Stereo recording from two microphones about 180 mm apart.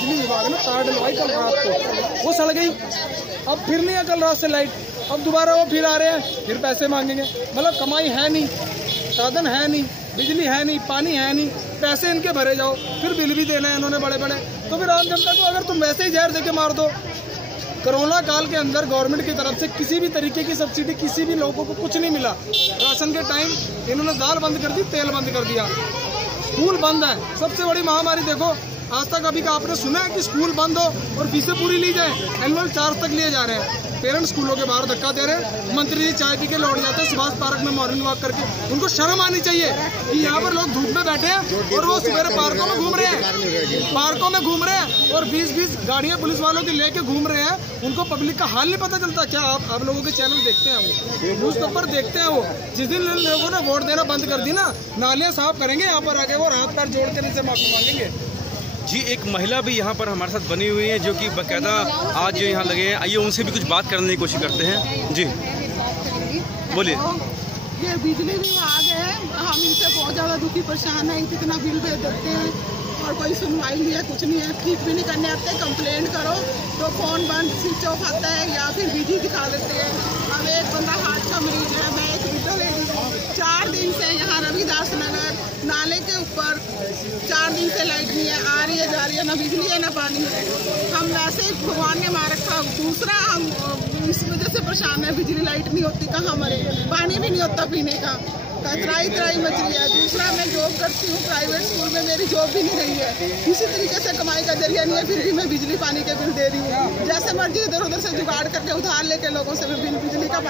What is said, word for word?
बिजली विभाग ने तार डलवाई कल रात को, वो सड़ गई। अब फिर नहीं है कल रात से लाइट, अब दोबारा वो फिर आ रहे हैं, फिर पैसे मांगेंगे। मतलब कमाई है नहीं, साधन है नहीं, बिजली है नहीं, पानी है नहीं, पैसे इनके भरे जाओ, फिर बिल भी देना है इन्होंने बड़े बड़े। तो फिर आम जनता को अगर तुम वैसे ही जहर देके मार दो। कोरोना काल के अंदर गवर्नमेंट की तरफ से किसी भी तरीके की सब्सिडी किसी भी लोगों को कुछ नहीं मिला। राशन के टाइम इन्होंने दाल बंद कर दी, तेल बंद कर दिया, स्कूल बंद है। सबसे बड़ी महामारी देखो, आज तक अभी का आपने सुना है कि स्कूल बंद हो और फीसें पूरी ली जाए? एनुअल चार्ज तक लिए जा रहे हैं। पेरेंट्स स्कूलों के बाहर धक्का दे रहे हैं, मंत्री जी चाय पी के लौट जाते हैं सुभाष पार्क में मॉर्निंग वॉक करके। उनको शर्म आनी चाहिए कि यहाँ पर लोग धूप में बैठे हैं और वो सवेरे पार्कों में घूम रहे हैं, पार्कों में घूम रहे हैं और बीस बीस गाड़ियाँ पुलिस वालों की लेके घूम रहे हैं। उनको पब्लिक का हाल नहीं पता चलता क्या? आप आप लोगों के चैनल देखते हैं, वो न्यूज पेपर देखते हैं। वो जिस दिन लोगों ने वोट देना बंद कर दी ना, नालियाँ साफ करेंगे यहाँ पर आके, वो हाथ पैर जोड़ कर इनसे माफी मांगेंगे। जी, एक महिला भी यहाँ पर हमारे साथ बनी हुई है जो कि बाकायदा आज जो यहाँ लगे हैं। आइए उनसे भी कुछ बात करने की कोशिश करते हैं। जी बोलिए। ये बिजली विभाग है, हम इनसे बहुत ज़्यादा दुखी परेशान हैं। कितना बिल भेज देते हैं और कोई सुनवाई नहीं है, कुछ नहीं है, ठीक भी नहीं करने आते। कंप्लेंट करो तो फ़ोन बंद स्विच ऑफ आता है या फिर बिजी दिखा देते हैं। अब एक बंदा हार्ट का मरीज है, मैं एक विधवा लेडी हूँ, चार दिन से यहाँ रविदास नगर नाले के ऊपर चार दिन से लाइट नहीं है, आ रही है जा रही है, ना बिजली है ना पानी है। हम वैसे ही भगवान ने मार रखा। दूसरा हम इस वजह से परेशान है, बिजली लाइट नहीं होती, कहाँ मरे, पानी भी नहीं होता पीने का, त्राई त्राई मच रही है। दूसरा मैं जॉब करती हूँ प्राइवेट स्कूल में, मेरी जॉब भी नहीं रही है, किसी तरीके से कमाई का जरिया नहीं है, फिर भी मैं बिजली पानी के बिल दे रही हूँ। जैसे मर्जी इधर उधर से जुगाड़ करके उधार लेके लोगों से मैं बिल बिजली का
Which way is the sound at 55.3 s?
30° right (ahead or behind).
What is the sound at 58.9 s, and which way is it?
Speech, 5° left (ahead or behind).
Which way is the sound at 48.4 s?
10° right (ahead or behind).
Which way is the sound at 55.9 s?
45° right (ahead or behind).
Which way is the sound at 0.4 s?
10° right (ahead or behind).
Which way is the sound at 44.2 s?
Centre (ahead or behind).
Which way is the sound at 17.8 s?
Centre (ahead or behind).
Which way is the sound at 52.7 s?
5° right (ahead or behind).